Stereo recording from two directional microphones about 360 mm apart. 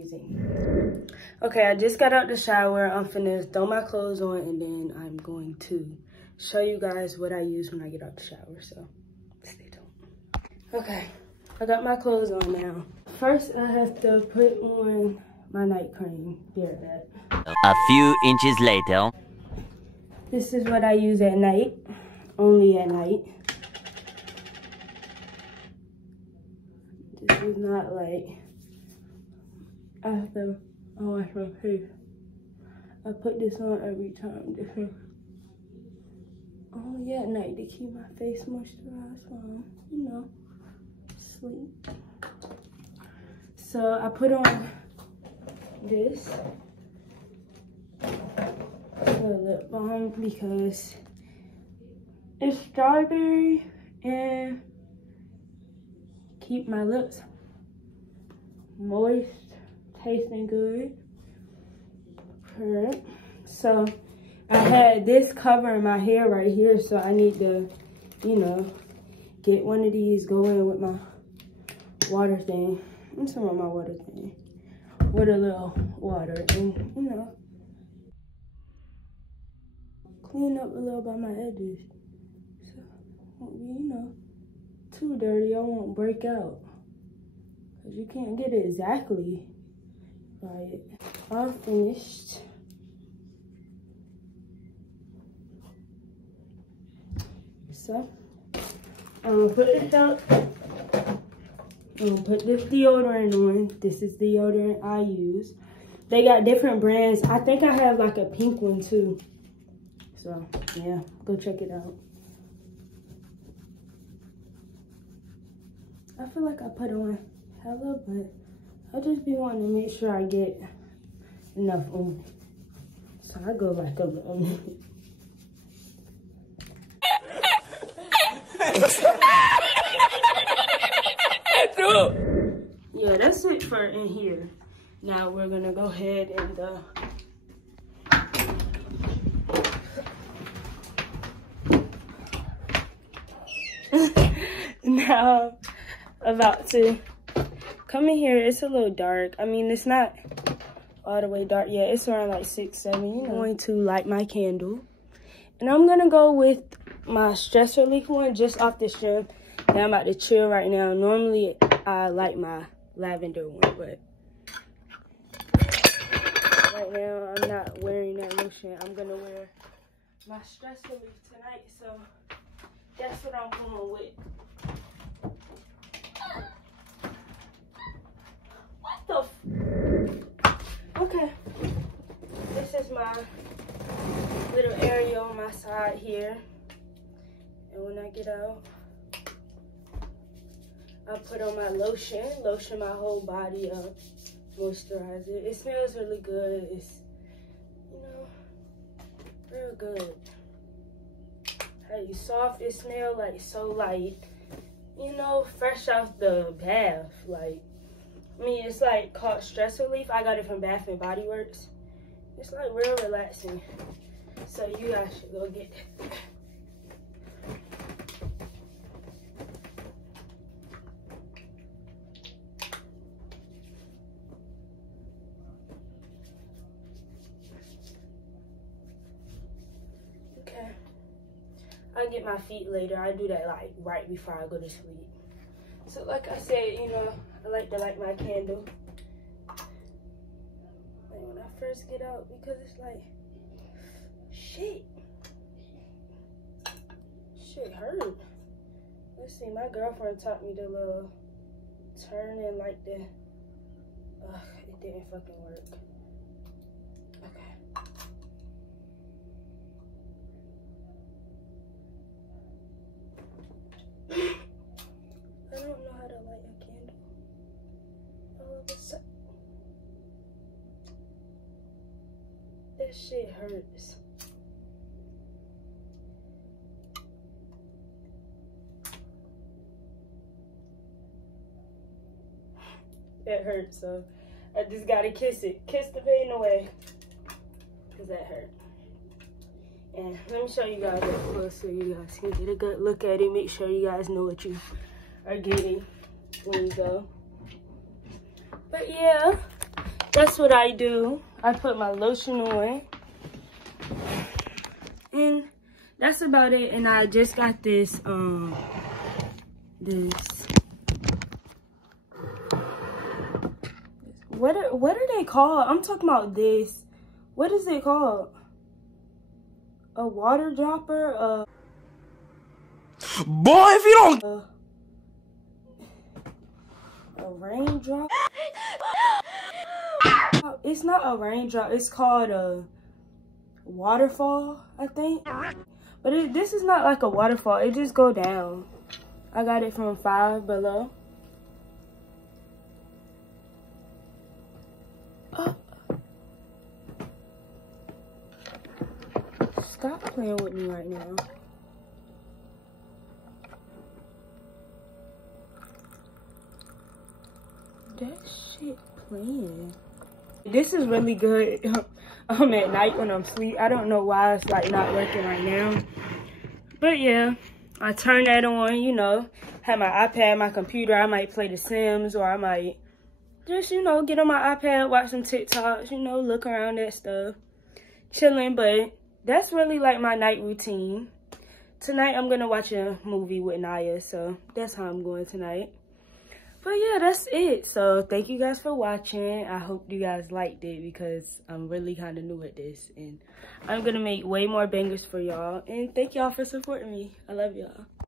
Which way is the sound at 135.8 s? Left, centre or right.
Centre.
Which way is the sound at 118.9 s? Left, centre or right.
Centre.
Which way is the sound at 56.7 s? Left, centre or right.
Centre.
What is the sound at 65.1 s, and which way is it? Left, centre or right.
A woman's voice, centre.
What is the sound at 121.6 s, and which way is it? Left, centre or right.
Speech, centre.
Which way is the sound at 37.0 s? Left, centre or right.
Centre.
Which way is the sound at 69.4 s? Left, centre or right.
Centre.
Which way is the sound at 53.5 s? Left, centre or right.
Centre.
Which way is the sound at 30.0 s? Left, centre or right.
Centre.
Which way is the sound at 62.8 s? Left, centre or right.
Centre.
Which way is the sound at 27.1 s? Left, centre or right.
Centre.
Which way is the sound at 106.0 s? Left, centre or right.
Centre.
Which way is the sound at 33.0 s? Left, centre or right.
Centre.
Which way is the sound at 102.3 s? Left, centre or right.
Centre.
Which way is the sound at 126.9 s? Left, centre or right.
Centre.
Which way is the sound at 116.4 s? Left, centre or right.
Centre.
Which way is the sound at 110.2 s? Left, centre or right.
Centre.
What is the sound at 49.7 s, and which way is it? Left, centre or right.
A woman's voice, centre.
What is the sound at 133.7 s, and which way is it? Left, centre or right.
Speech, right.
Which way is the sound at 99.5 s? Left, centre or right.
Left.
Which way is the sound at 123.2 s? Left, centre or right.
Centre.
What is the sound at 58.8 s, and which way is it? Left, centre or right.
A woman's voice, centre.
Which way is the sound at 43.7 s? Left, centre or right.
Centre.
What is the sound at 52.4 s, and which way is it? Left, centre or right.
A woman's voice, centre.